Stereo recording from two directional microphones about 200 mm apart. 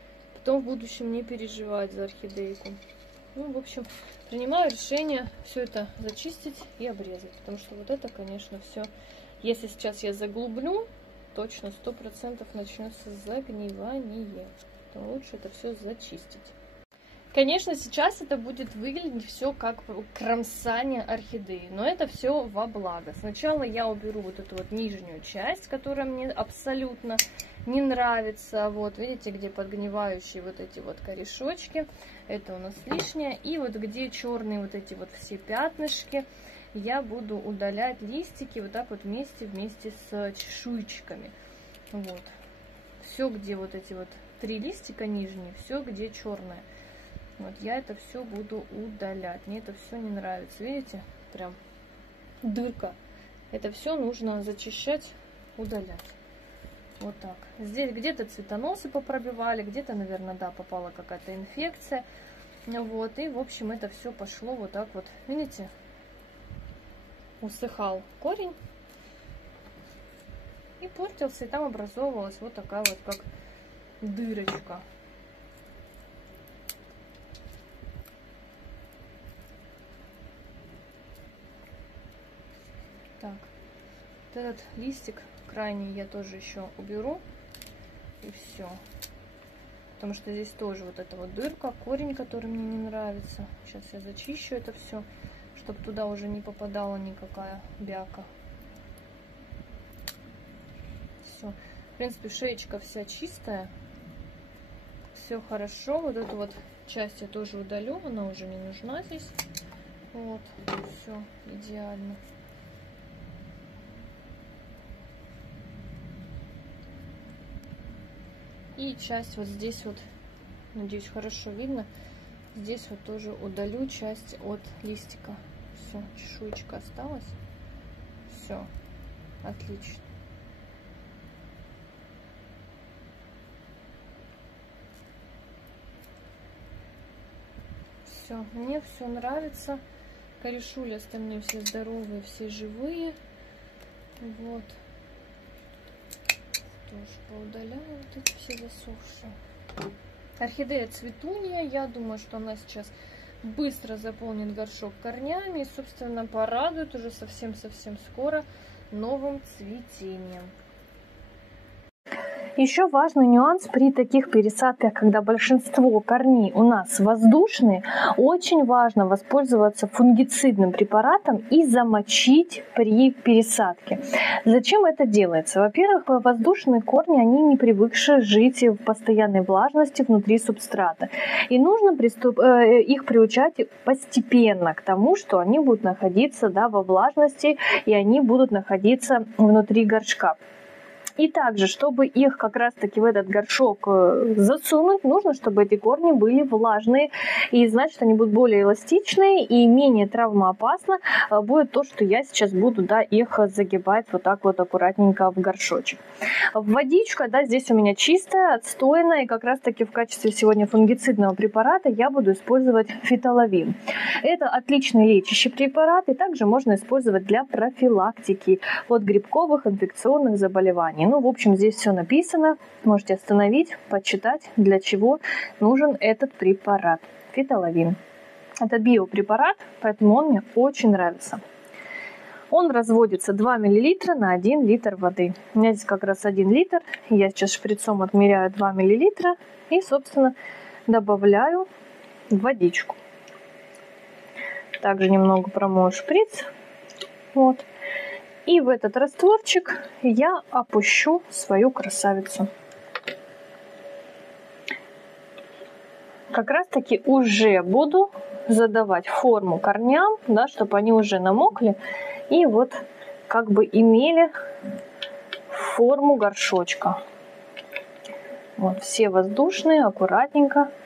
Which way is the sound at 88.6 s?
10° right (ahead or behind).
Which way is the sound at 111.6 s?
20° right (ahead or behind).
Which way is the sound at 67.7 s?
25° right (ahead or behind).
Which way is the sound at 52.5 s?
25° right (ahead or behind).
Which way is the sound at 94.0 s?
10° right (ahead or behind).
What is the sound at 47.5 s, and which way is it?
Speech, 10° right (ahead or behind).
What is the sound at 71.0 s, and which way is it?
Speech, 15° right (ahead or behind).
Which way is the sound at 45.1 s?
10° right (ahead or behind).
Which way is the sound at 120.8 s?
25° right (ahead or behind).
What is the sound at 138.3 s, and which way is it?
A woman's voice, 10° right (ahead or behind).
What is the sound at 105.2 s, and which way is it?
Speech, 15° right (ahead or behind).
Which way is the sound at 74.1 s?
15° right (ahead or behind).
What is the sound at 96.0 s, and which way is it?
Speech, 10° right (ahead or behind).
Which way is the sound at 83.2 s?
10° right (ahead or behind).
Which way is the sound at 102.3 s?
15° right (ahead or behind).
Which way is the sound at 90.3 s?
10° right (ahead or behind).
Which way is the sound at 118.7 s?
20° right (ahead or behind).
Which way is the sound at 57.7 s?
15° right (ahead or behind).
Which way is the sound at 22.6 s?
15° right (ahead or behind).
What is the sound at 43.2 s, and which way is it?
A woman's voice, 10° right (ahead or behind).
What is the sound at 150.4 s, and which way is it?
A woman's voice, 15° right (ahead or behind).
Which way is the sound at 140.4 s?
25° right (ahead or behind).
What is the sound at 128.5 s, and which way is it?
A woman's voice, 15° right (ahead or behind).